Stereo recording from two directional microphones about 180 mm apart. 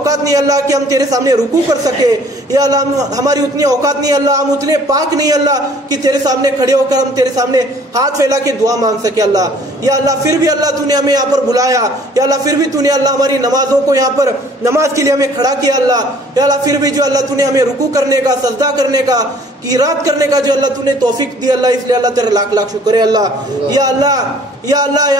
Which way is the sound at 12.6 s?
20° right (ahead or behind).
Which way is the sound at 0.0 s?
20° right (ahead or behind).